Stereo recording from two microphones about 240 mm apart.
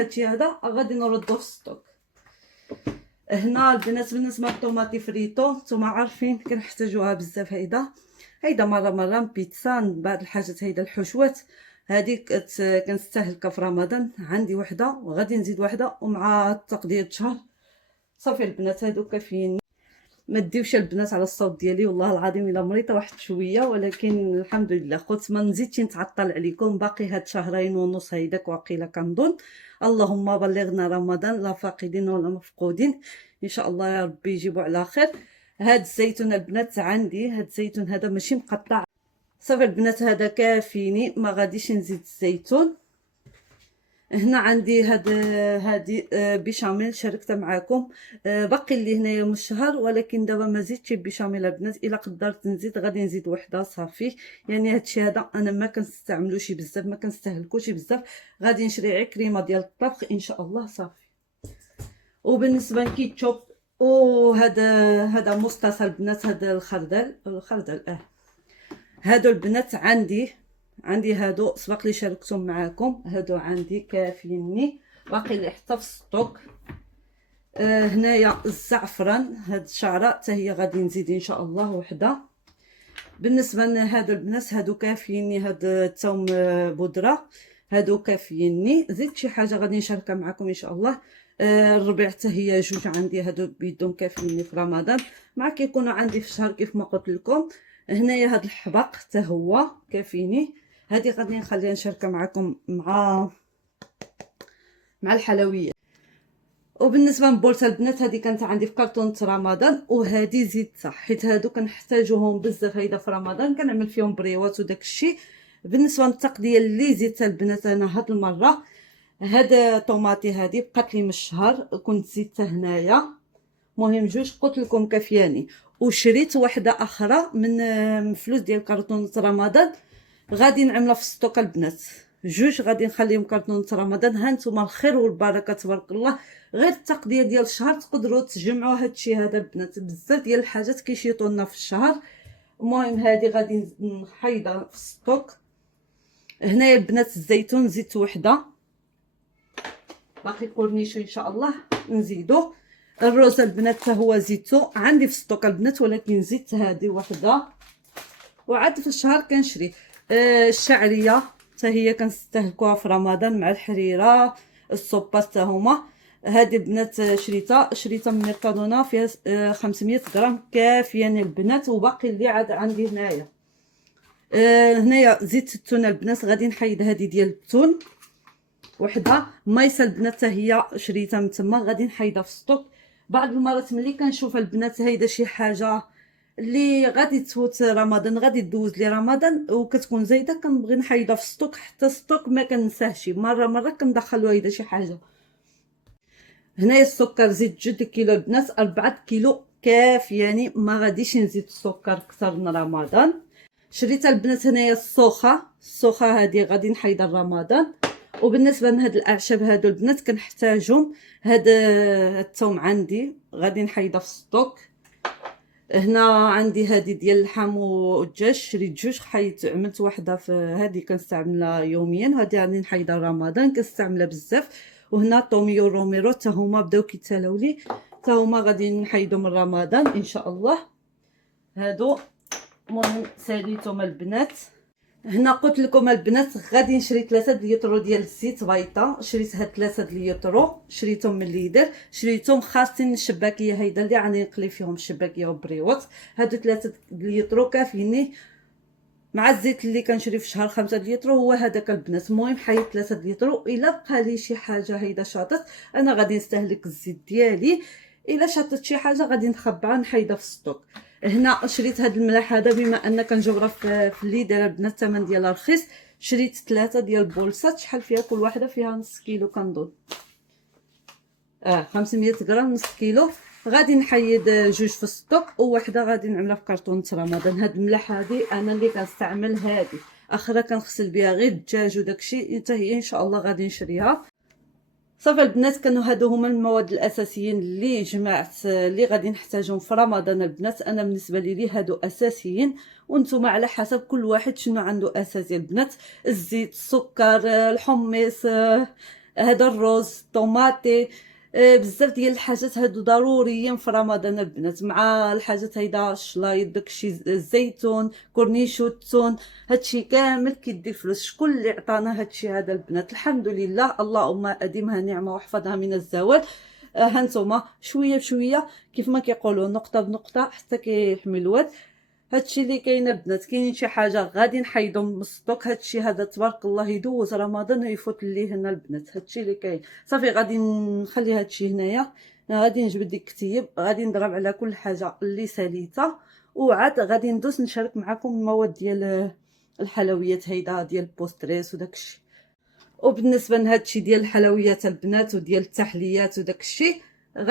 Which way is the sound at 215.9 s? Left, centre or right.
Right.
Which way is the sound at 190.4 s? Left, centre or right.
Right.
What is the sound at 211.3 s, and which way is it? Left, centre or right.
Speech, right.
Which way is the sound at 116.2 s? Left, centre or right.
Right.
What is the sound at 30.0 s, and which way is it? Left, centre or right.
Speech, right.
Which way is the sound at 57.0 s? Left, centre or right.
Right.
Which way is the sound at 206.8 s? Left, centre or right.
Right.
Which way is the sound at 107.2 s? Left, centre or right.
Right.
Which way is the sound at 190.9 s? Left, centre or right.
Right.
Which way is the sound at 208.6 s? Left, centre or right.
Right.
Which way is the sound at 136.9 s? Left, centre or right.
Right.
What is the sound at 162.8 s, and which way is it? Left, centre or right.
Speech, right.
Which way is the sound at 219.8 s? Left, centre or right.
Right.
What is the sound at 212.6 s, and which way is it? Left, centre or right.
Speech, right.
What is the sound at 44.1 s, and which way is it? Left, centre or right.
A woman's voice, right.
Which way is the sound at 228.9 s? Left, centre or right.
Right.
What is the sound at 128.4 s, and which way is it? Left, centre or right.
Speech, right.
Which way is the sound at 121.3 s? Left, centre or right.
Right.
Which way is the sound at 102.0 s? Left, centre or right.
Right.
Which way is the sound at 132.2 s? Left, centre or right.
Right.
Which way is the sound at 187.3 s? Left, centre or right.
Right.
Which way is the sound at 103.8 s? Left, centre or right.
Right.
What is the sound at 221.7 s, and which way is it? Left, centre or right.
Speech, right.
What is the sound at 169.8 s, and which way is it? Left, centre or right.
Speech, right.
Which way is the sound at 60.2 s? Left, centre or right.
Right.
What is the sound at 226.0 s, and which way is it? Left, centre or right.
Speech, right.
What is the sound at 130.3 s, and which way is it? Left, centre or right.
Speech, right.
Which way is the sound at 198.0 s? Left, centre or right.
Right.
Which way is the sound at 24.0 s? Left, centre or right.
Right.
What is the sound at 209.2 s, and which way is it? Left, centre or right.
Speech, right.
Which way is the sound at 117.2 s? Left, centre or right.
Right.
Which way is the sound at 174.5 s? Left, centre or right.
Right.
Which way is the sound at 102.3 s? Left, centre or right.
Right.